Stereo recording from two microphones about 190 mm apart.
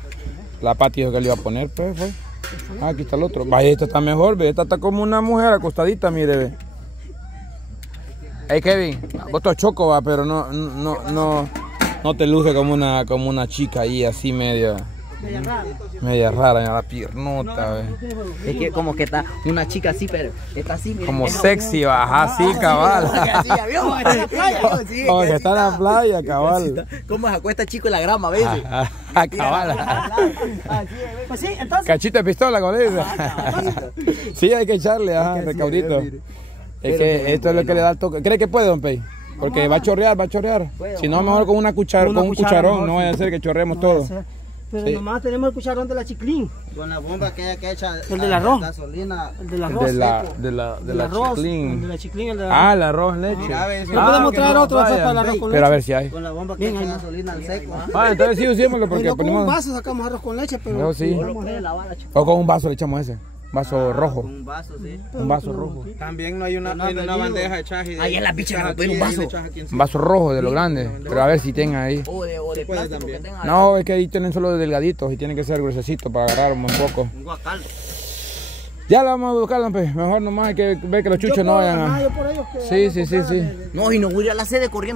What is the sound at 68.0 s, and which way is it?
Speech, 50° left (ahead or behind).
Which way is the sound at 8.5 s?
Centre (ahead or behind).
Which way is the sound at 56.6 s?
10° left (ahead or behind).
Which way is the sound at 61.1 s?
35° left (ahead or behind).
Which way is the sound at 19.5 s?
35° left (ahead or behind).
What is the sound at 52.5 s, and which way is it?
Speech, 35° right (ahead or behind).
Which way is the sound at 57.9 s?
30° right (ahead or behind).